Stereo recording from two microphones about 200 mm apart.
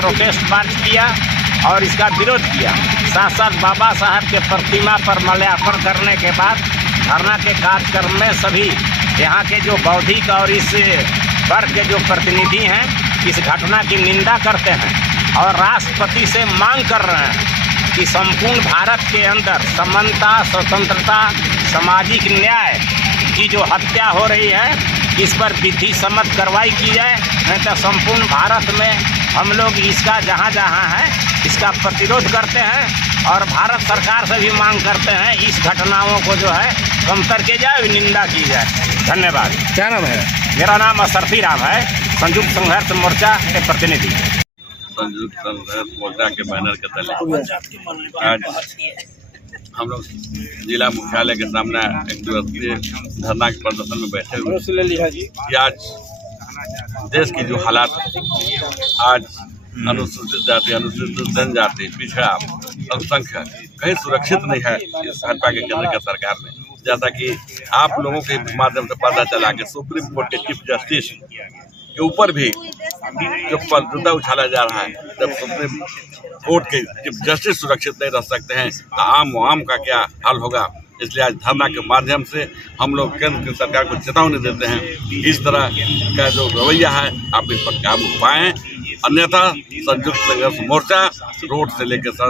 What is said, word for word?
Protest मार्च किया और इसका विरोध किया। साथ साथ बाबा साहब के प्रतिमा पर माल्यार्पण करने के बाद धरना के कार्यक्रम में सभी यहाँ के जो बौद्धिक और इस वर्ग के जो प्रतिनिधि हैं इस घटना की निंदा करते हैं और राष्ट्रपति से मांग कर रहे हैं कि संपूर्ण भारत के अंदर समानता, स्वतंत्रता, सामाजिक न्याय की जो हत्या हो रही है इस पर विधि सम्मत कार्रवाई की जाए, नहीं तो संपूर्ण भारत में हम लोग इसका जहाँ जहाँ है इसका प्रतिरोध करते हैं और भारत सरकार से भी मांग करते हैं इस घटनाओं को जो है कमतर किया जाए, निंदा की जाए। धन्यवाद। क्या नाम है? मेरा नाम असरफी राम है, संयुक्त संघर्ष मोर्चा के प्रतिनिधि। संयुक्त संघर्ष मोर्चा के बैनर के तले आज हम लोग जिला मुख्यालय के सामने एक दिवसीय धरना के प्रदर्शन में बैठे हुए कि आज देश की जो हालात आज अनुसूचित जाति, अनुसूचित जनजाति, पिछड़ा, अल्पसंख्यक कहीं सुरक्षित नहीं है इस भाजपा के केंद्र की सरकार में। जैसा कि आप लोगों के माध्यम से पता चला कि सुप्रीम कोर्ट के चीफ जस्टिस के ऊपर भी जो पर्दा उछाला जा रहा है, जब सुप्रीम कोर्ट के चीफ जस्टिस सुरक्षित नहीं रह सकते हैं तो आम आम का क्या हाल होगा। इसलिए आज धरना के माध्यम से हम लोग केंद्र की सरकार को चेतावनी देते हैं कि इस तरह का जो रवैया है आप इस पर काबू पाएं, अन्यथा संयुक्त संघर्ष मोर्चा रोड से लेकर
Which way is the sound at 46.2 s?
25° right (ahead or behind).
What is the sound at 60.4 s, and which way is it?
Speech, centre (ahead or behind).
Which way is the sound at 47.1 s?
25° left (ahead or behind).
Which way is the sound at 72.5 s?
45° left (ahead or behind).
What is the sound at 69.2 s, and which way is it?
A man's voice, centre (ahead or behind).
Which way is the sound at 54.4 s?
25° right (ahead or behind).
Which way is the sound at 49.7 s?
Centre (ahead or behind).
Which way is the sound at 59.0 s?
5° right (ahead or behind).